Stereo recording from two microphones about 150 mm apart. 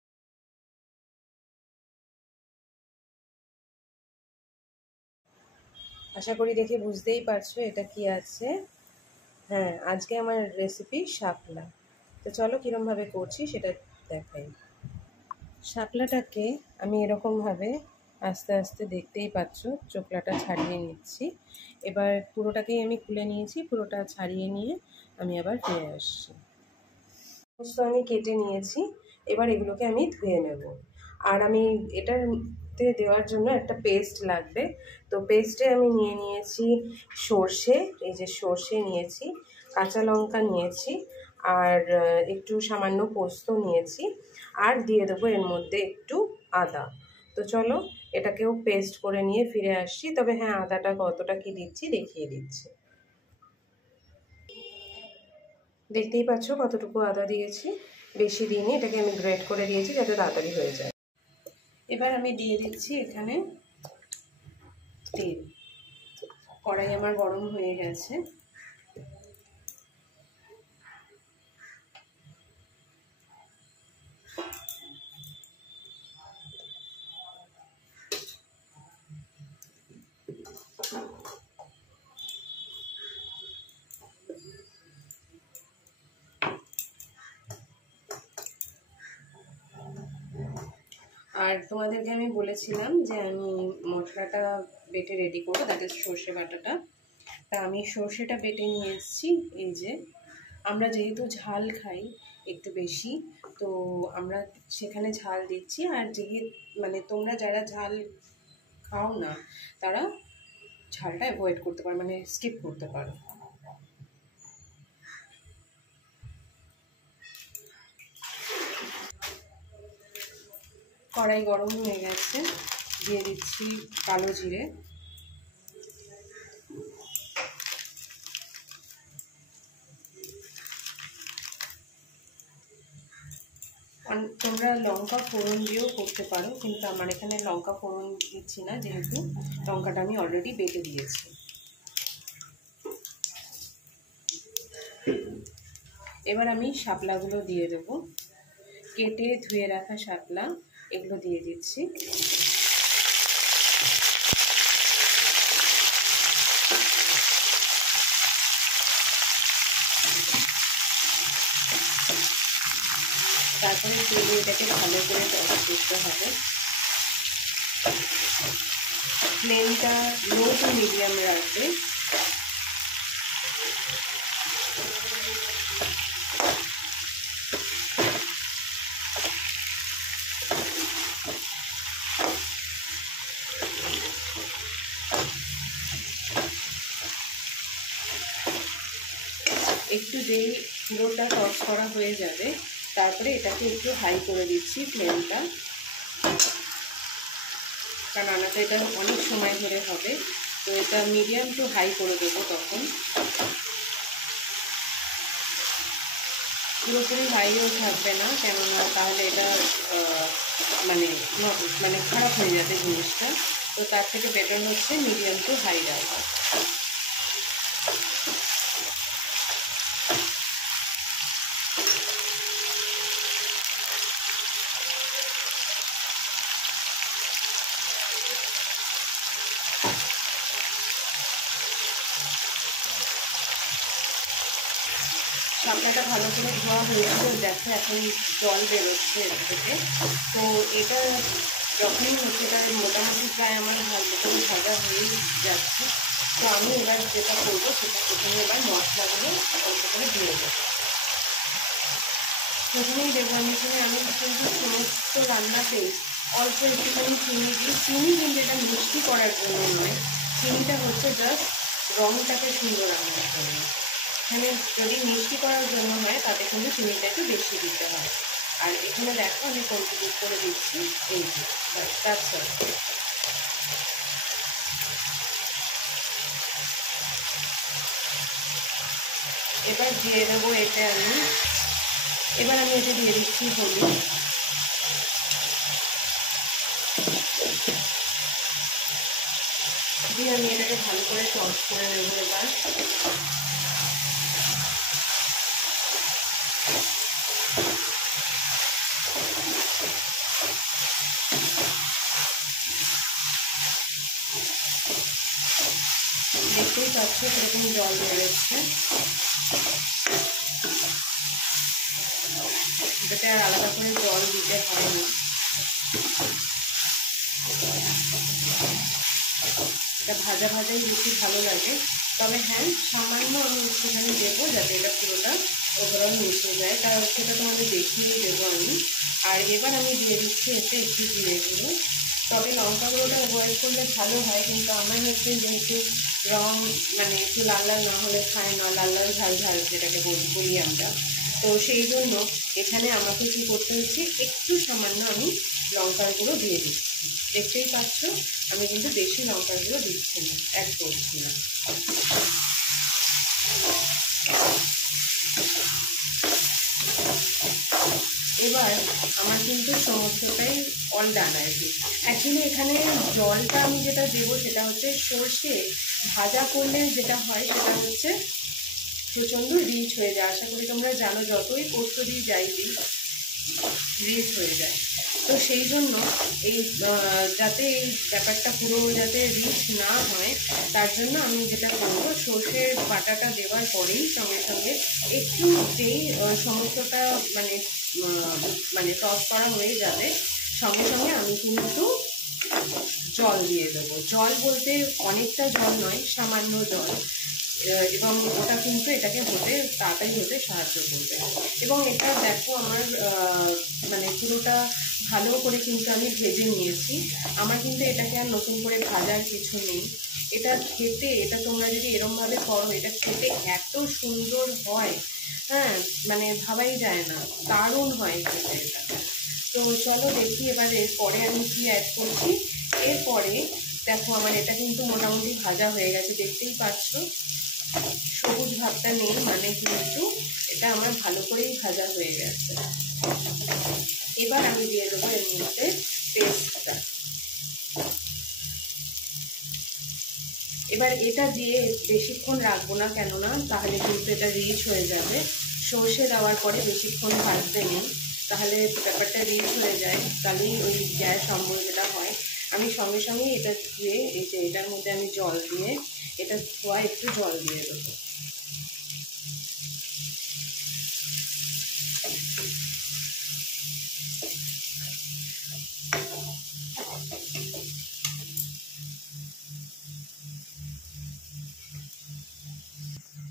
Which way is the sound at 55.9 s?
20° left (ahead or behind).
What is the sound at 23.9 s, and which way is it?
A woman's voice, 25° left (ahead or behind).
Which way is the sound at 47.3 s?
Centre (ahead or behind).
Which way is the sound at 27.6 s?
30° left (ahead or behind).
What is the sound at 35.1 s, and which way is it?
A woman's voice, 5° left (ahead or behind).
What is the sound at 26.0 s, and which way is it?
A woman's voice, 25° left (ahead or behind).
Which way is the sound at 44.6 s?
5° left (ahead or behind).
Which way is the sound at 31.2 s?
35° left (ahead or behind).